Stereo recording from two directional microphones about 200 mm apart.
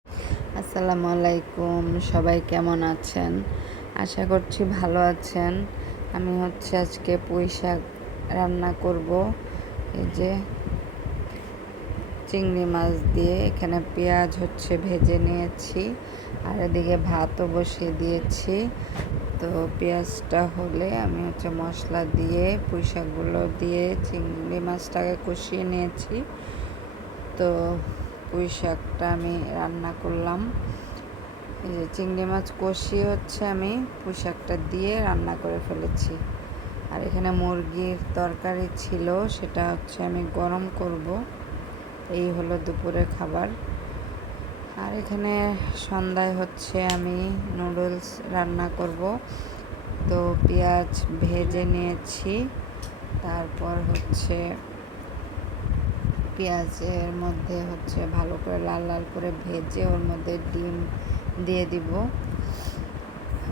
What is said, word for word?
আসসালামু আলাইকুম, সবাই কেমন আছেন? আশা করছি ভালো আছেন। আমি হচ্ছে আজকে পুঁই শাক রান্না করব। এই যে চিংড়ি মাছ দিয়ে এখানে পেঁয়াজ হচ্ছে ভেজে নিয়েছি, আর এদিকে ভাতও বসিয়ে দিয়েছি। তো পেঁয়াজটা হলে আমি হচ্ছে মশলা দিয়ে পুঁই শাকগুলো দিয়ে চিংড়ি মাছটাকে কষিয়ে নিয়েছি। তো পুঁই শাকটা আমি রান্না করলাম। এই যে চিংড়ি মাছ কষিয়ে হচ্ছে আমি পুঁই শাকটা দিয়ে রান্না করে ফেলেছি। আর এখানে মুরগির তরকারি ছিল, সেটা হচ্ছে আমি গরম করব। এই হলো দুপুরের খাবার। আর এখানে সন্ধ্যায় হচ্ছে আমি নুডলস রান্না করব। তো পেঁয়াজ ভেজে নিয়েছি, তারপর হচ্ছে পেঁয়াজের মধ্যে হচ্ছে ভালো করে লাল লাল করে ভেজে ওর মধ্যে ডিম দিয়ে দিব।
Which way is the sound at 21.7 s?
20° right (ahead or behind).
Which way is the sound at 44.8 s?
20° right (ahead or behind).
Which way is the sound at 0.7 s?
20° right (ahead or behind).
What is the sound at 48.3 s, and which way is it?
Speech, 20° right (ahead or behind).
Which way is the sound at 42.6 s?
20° right (ahead or behind).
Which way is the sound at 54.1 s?
25° right (ahead or behind).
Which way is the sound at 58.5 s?
25° right (ahead or behind).